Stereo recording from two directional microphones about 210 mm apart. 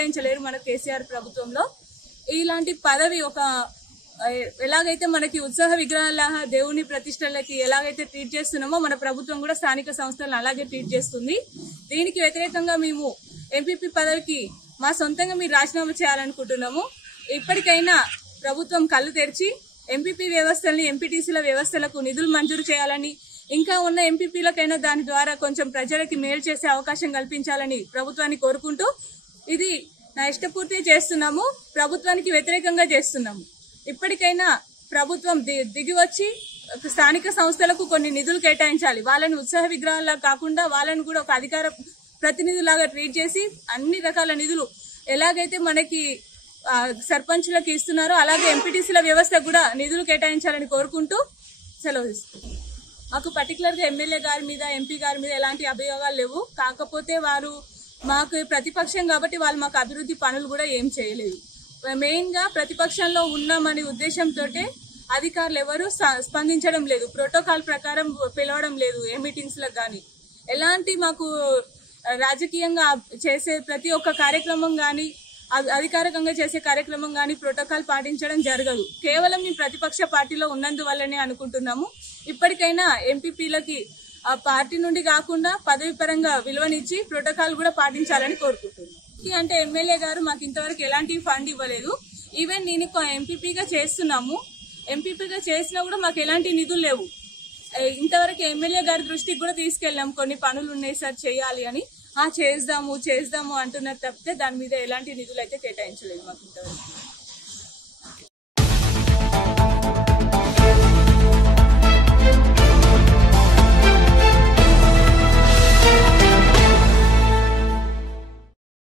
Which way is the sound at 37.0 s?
15° left (ahead or behind).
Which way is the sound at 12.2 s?
15° left (ahead or behind).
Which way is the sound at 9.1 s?
15° left (ahead or behind).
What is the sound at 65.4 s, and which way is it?
A woman's voice, 20° left (ahead or behind).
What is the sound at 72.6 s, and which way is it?
A woman's voice, 15° left (ahead or behind).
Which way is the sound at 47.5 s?
10° left (ahead or behind).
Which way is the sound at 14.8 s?
20° left (ahead or behind).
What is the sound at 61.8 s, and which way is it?
A woman's voice, 15° left (ahead or behind).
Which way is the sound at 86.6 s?
15° left (ahead or behind).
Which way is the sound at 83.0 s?
50° left (ahead or behind).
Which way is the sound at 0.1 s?
15° left (ahead or behind).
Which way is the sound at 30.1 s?
10° left (ahead or behind).